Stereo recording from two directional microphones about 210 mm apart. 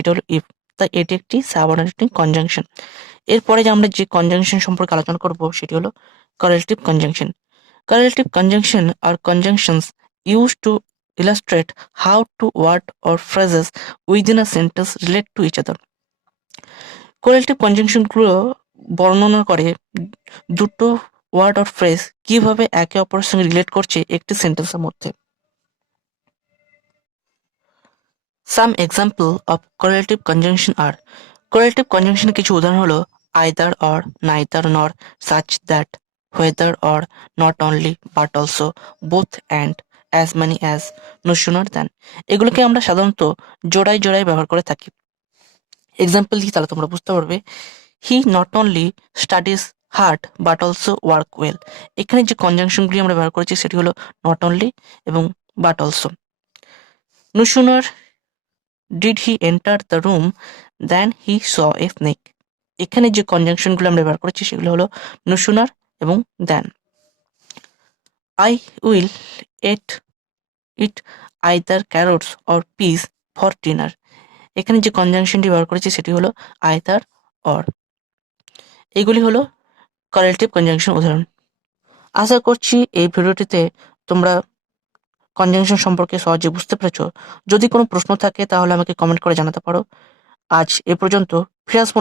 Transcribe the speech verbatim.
এটা হলো ইফ, তাই এটি একটি সাবঅর্ডিনেটিং কনজাংশন। এরপরে যে আমরা যে কনজাংশন সম্পর্কে আলোচনা করব সেটি হলো correlative conjunction. Correlative conjunction are conjunctions used to illustrate how two words or phrases within a sentence relate to each other. Correlative conjunction গুলো বর্ণনা করে দুটো ওয়ার্ড অর ফ্রেজ কিভাবে একে অপরের সঙ্গে রিলেট করছে একটি সেন্টেন্সের মধ্যে। Some example of correlative conjunction are correlative conjunction কিছু উদাহরণ হলো either or, neither nor, such that, whether or, not only but also, both and, as many as, no sooner than। এগুলোকে আমরা সাধারণত জোড়ায় জোড়ায় ব্যবহার করে থাকি। এক্সাম্পল দিয়ে তাহলে তোমরা বুঝতে পারবে। He not only studies hard but also work well. এখানে যে কনজাংশনগুলি আমরা ব্যবহার করেছি সেটি হলো নট অনলি এবং but also. No sooner did he enter the room then he saw a snake. এখানে যে কনজাংশনগুলো আমরা ব্যবহার করেছি সেগুলো হলো নো সুনার এবং দেন। I will at it either carrots or piece for dinner. এখানে যে কনজাংশনটি ব্যবহার করেছি সেটি হলো আইদার অর। এগুলি হলো correlative conjunction উদাহরণ। আশা করছি এই ভিডিওটিতে তোমরা কনজাংশন সম্পর্কে সহজে বুঝতে পেরেছো। যদি কোনো প্রশ্ন থাকে তাহলে আমাকে কমেন্ট করে জানাতে পারো। আজ এ পর্যন্ত, ফিরে আসবো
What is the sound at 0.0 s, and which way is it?
Speech, 30° right (ahead or behind).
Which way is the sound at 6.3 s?
30° right (ahead or behind).